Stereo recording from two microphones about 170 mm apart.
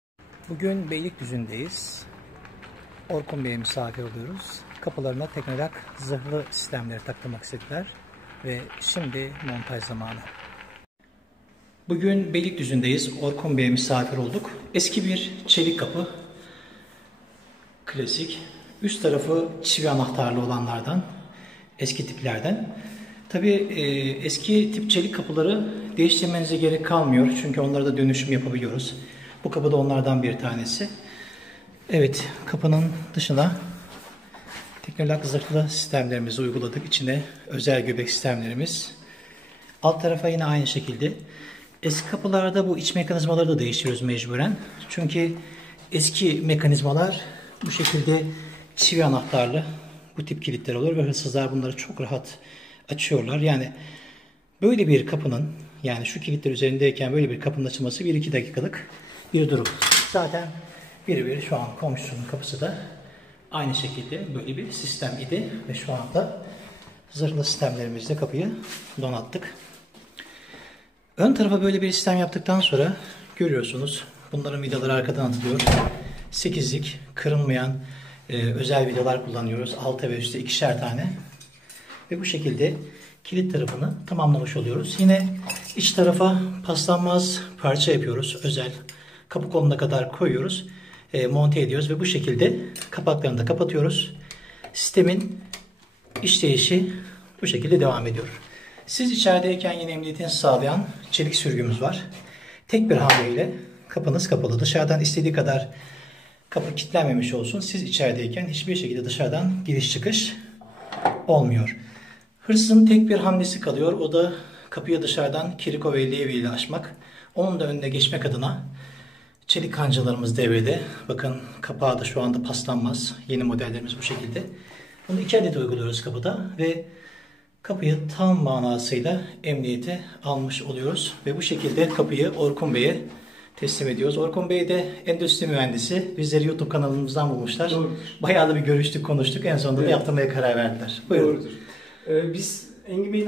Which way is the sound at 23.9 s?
5° left (ahead or behind).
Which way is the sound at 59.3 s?
30° left (ahead or behind).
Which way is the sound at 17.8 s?
5° left (ahead or behind).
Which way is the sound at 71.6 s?
5° right (ahead or behind).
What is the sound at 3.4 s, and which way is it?
Speech, 20° left (ahead or behind).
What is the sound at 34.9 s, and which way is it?
Speech, 5° left (ahead or behind).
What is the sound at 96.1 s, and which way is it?
Speech, 5° left (ahead or behind).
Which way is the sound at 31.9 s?
Centre (ahead or behind).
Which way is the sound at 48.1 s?
25° left (ahead or behind).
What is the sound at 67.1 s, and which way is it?
A man's voice, centre (ahead or behind).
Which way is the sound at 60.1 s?
15° left (ahead or behind).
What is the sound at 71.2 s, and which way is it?
A man's voice, 5° right (ahead or behind).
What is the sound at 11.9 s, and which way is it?
A man's voice, 5° left (ahead or behind).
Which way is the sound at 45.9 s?
10° left (ahead or behind).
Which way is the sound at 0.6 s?
15° left (ahead or behind).